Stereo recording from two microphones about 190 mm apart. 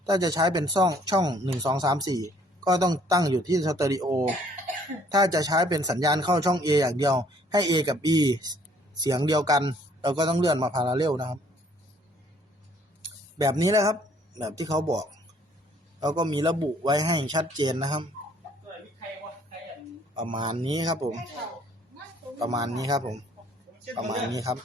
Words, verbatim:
ถ้าจะใช้เป็นช่องช่องหนึ่ง สอง สาม สี่ก็ต้องตั้งอยู่ที่สเตอริโอถ้าจะใช้เป็นสัญญาณเข้าช่อง A อย่างเดียวให้ A กับ E เสียงเดียวกันเราก็ต้องเลื่อนมาพาราเรลนะครับแบบนี้นะครับแบบที่เขาบอกแล้วก็มีระบุไว้ให้ชัดเจนนะครับประมาณนี้ครับผมประมาณนี้ครับผมประมาณนี้ครับ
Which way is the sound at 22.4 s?
15° right (ahead or behind).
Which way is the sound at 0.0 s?
20° right (ahead or behind).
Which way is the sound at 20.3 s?
25° right (ahead or behind).